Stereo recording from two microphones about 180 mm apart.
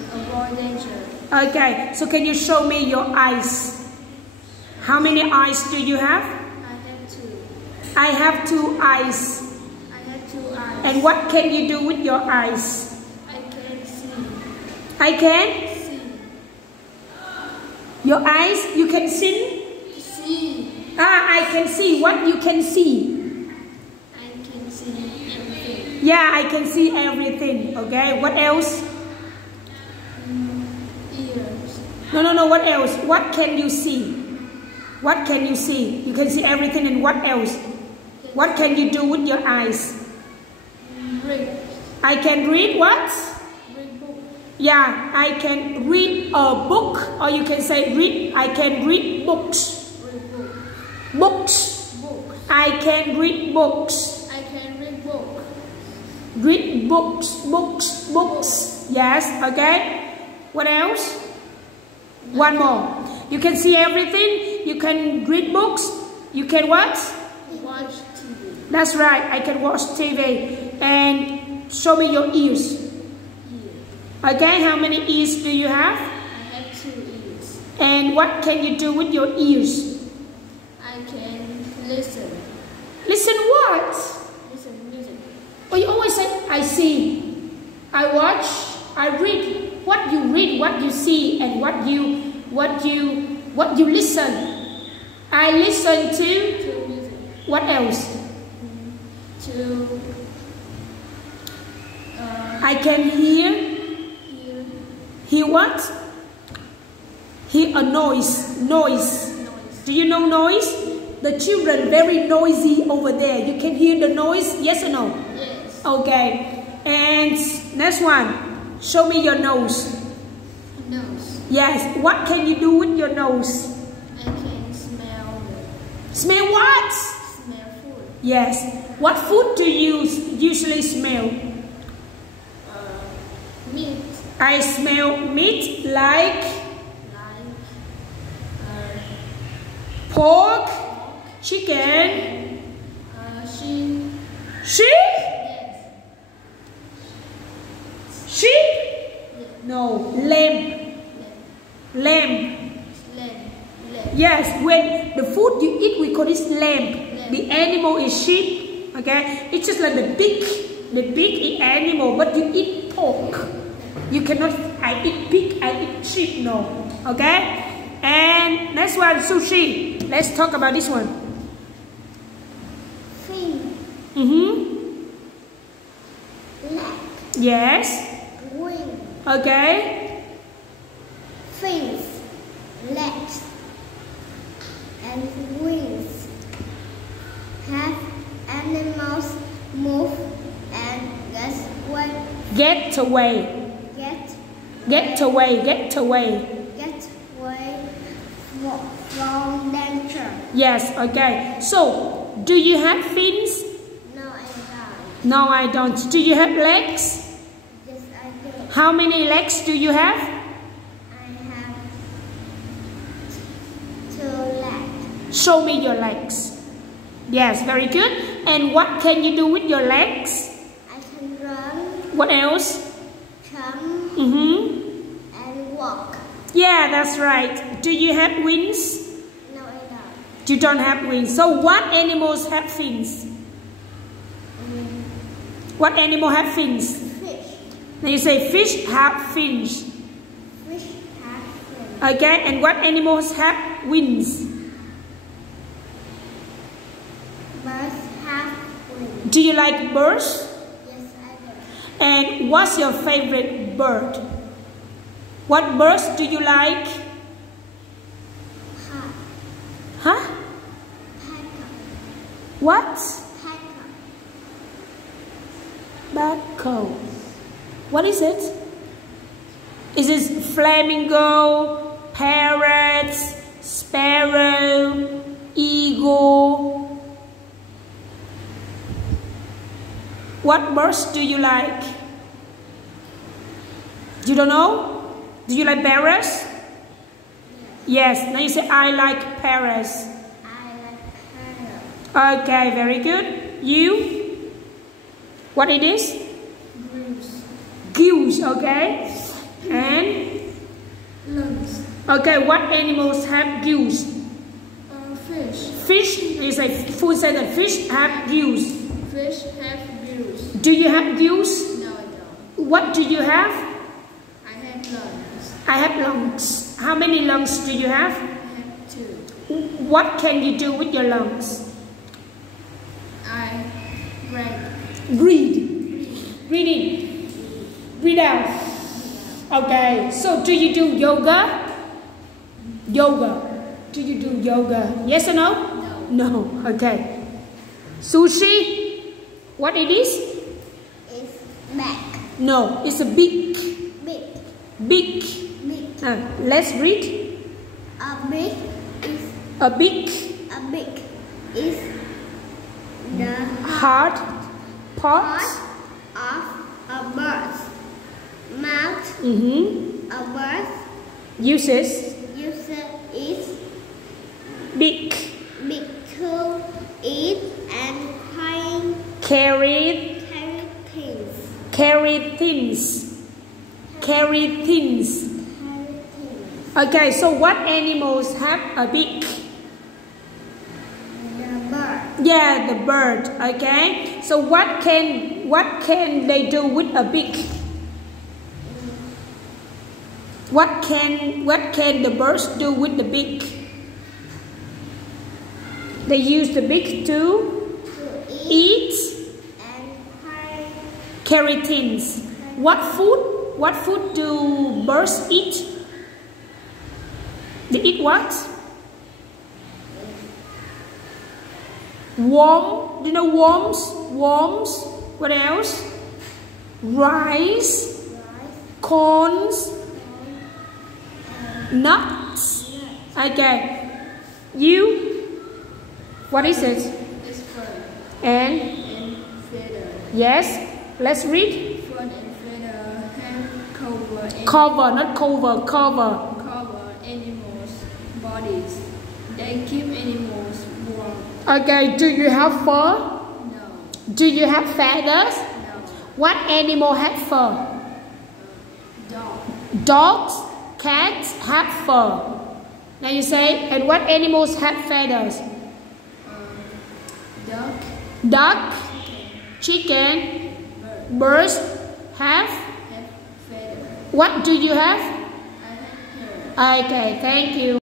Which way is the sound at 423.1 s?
25° right (ahead or behind).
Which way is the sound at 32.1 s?
20° right (ahead or behind).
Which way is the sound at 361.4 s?
20° right (ahead or behind).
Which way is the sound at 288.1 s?
35° right (ahead or behind).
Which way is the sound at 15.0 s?
10° right (ahead or behind).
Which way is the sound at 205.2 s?
20° right (ahead or behind).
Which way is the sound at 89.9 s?
20° right (ahead or behind).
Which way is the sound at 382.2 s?
25° right (ahead or behind).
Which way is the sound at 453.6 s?
15° right (ahead or behind).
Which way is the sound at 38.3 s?
20° right (ahead or behind).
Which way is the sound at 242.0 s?
15° right (ahead or behind).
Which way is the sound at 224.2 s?
25° right (ahead or behind).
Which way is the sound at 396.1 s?
20° right (ahead or behind).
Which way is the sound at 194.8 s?
25° right (ahead or behind).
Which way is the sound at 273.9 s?
15° right (ahead or behind).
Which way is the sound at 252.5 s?
20° right (ahead or behind).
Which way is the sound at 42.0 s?
20° right (ahead or behind).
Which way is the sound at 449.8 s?
25° right (ahead or behind).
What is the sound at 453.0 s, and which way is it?
A woman's voice, 35° right (ahead or behind).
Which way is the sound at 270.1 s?
20° right (ahead or behind).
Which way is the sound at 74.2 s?
20° right (ahead or behind).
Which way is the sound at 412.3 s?
25° right (ahead or behind).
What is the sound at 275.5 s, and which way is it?
Mantra, 25° right (ahead or behind).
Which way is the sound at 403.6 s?
25° right (ahead or behind).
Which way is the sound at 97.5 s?
25° right (ahead or behind).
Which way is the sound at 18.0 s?
15° right (ahead or behind).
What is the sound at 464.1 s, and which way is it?
A woman's voice, 25° right (ahead or behind).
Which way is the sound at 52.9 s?
20° right (ahead or behind).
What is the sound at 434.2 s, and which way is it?
A woman's voice, 25° right (ahead or behind).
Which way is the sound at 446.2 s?
15° right (ahead or behind).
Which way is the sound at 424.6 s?
15° right (ahead or behind).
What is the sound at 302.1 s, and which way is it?
A woman's voice, 20° right (ahead or behind).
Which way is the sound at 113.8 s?
25° right (ahead or behind).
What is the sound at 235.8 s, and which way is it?
A woman's voice, 20° right (ahead or behind).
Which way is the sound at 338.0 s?
20° right (ahead or behind).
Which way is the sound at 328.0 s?
30° right (ahead or behind).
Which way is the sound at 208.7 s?
25° right (ahead or behind).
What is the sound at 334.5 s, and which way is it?
A woman's voice, 25° right (ahead or behind).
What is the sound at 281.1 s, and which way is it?
A woman's voice, 25° right (ahead or behind).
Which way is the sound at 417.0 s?
20° right (ahead or behind).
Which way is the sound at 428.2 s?
15° right (ahead or behind).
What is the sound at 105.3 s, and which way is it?
A woman's voice, 20° right (ahead or behind).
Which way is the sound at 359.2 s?
25° right (ahead or behind).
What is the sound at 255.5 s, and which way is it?
A woman's voice, 20° right (ahead or behind).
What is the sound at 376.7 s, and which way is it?
A woman's voice, 20° right (ahead or behind).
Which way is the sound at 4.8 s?
20° right (ahead or behind).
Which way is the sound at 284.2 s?
20° right (ahead or behind).